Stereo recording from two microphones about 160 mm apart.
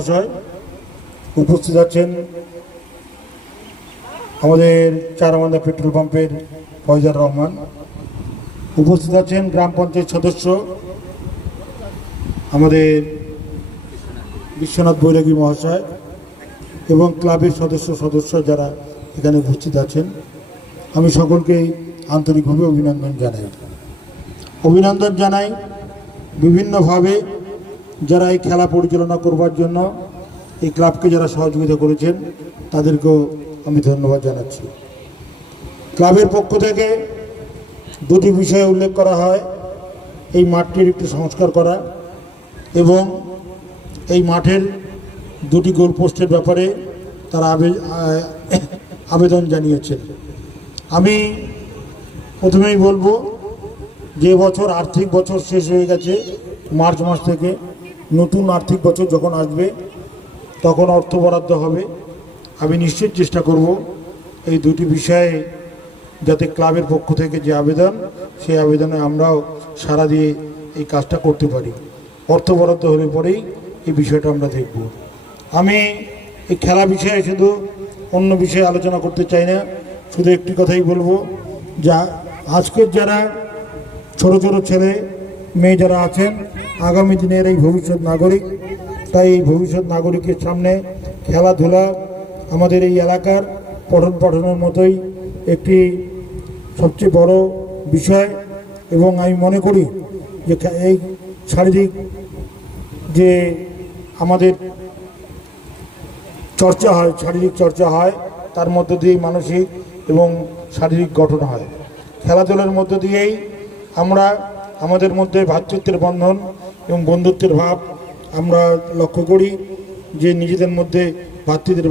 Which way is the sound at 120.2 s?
90° left.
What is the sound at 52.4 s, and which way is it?
A man's voice, 90° left.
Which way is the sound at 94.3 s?
75° left (ahead or behind).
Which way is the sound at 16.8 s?
90° left.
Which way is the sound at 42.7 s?
90° left.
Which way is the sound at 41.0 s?
50° left (ahead or behind).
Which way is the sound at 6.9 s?
90° left.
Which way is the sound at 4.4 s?
90° left.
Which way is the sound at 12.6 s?
90° left.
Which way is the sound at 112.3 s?
90° left.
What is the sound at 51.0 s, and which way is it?
A man's voice, 90° left.